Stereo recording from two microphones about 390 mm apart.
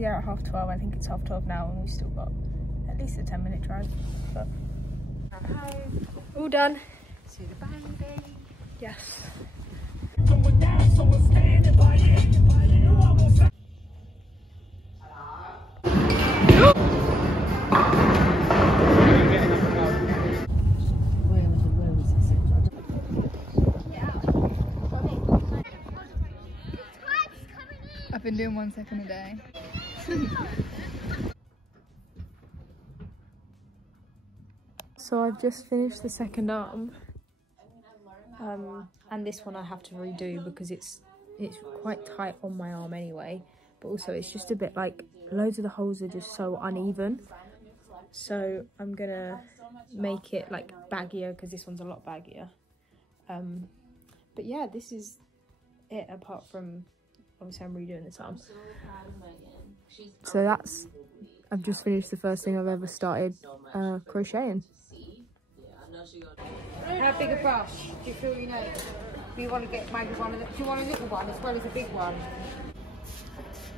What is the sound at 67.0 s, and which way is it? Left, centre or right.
A woman's voice, right.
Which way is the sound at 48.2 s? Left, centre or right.
Centre.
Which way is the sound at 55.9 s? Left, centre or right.
Centre.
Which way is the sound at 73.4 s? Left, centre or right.
Centre.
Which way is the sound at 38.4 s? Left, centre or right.
Centre.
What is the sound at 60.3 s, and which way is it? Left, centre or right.
A woman's voice, centre.